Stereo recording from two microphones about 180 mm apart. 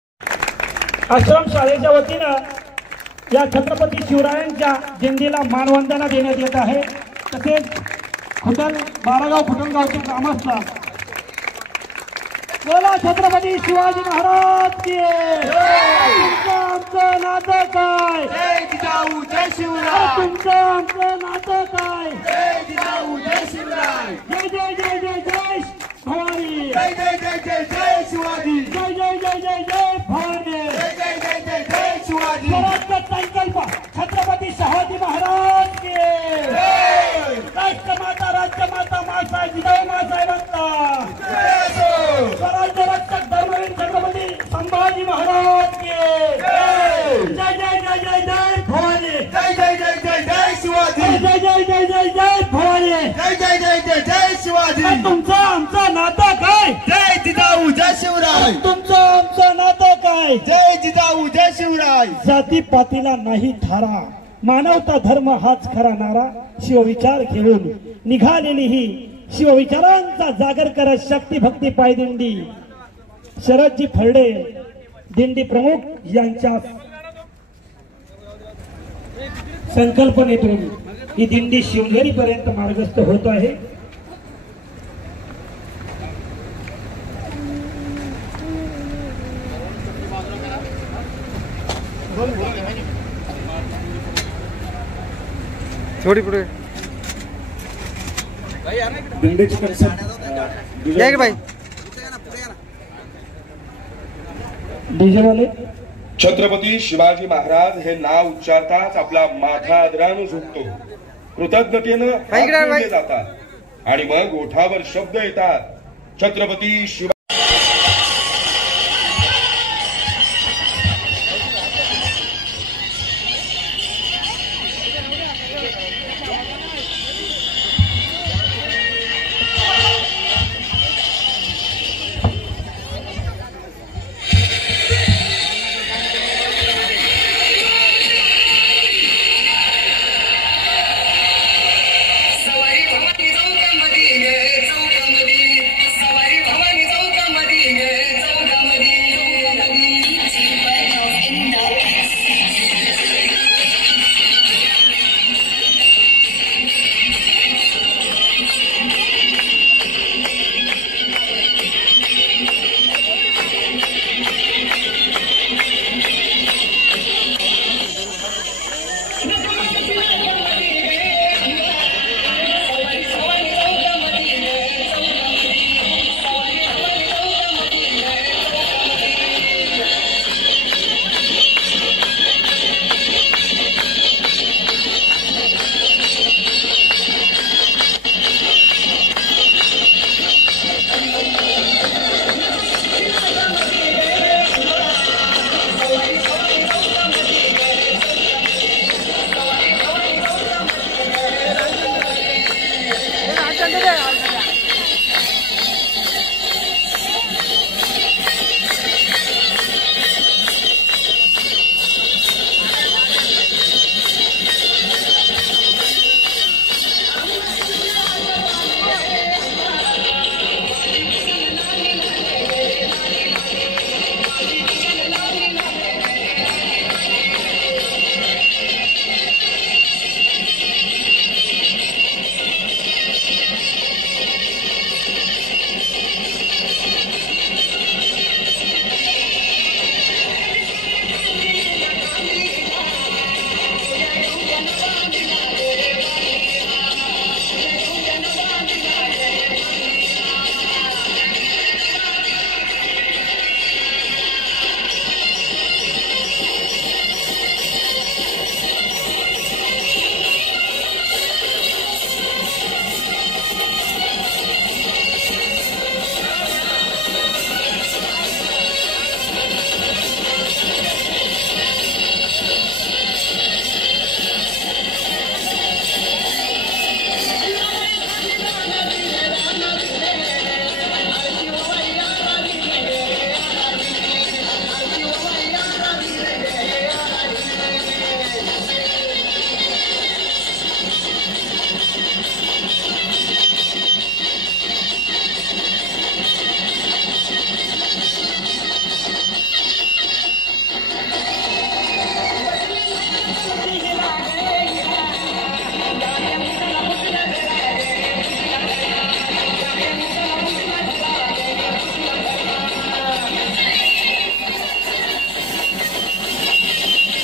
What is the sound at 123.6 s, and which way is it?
Music, 40° right (ahead or behind).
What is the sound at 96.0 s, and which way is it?
A man's voice, 5° right (ahead or behind).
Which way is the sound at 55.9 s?
5° right (ahead or behind).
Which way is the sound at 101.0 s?
5° right (ahead or behind).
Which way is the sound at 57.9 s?
25° right (ahead or behind).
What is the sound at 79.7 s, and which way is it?
Speech, 40° right (ahead or behind).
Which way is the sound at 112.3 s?
Centre (ahead or behind).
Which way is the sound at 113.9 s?
45° right (ahead or behind).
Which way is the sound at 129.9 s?
10° left (ahead or behind).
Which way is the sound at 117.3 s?
10° right (ahead or behind).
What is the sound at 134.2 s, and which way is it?
Music, 70° left (ahead or behind).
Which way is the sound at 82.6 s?
25° right (ahead or behind).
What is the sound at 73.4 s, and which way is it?
A man's voice, 45° right (ahead or behind).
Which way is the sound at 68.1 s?
45° right (ahead or behind).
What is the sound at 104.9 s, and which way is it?
A man's voice, 35° right (ahead or behind).